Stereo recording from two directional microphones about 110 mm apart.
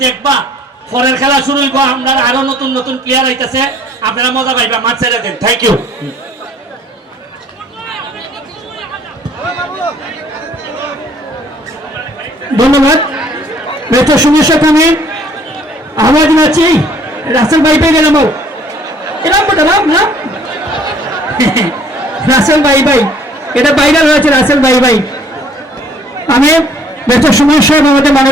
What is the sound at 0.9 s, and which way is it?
A man's voice, 30° right (ahead or behind).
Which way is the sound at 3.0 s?
30° right (ahead or behind).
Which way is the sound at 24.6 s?
30° left (ahead or behind).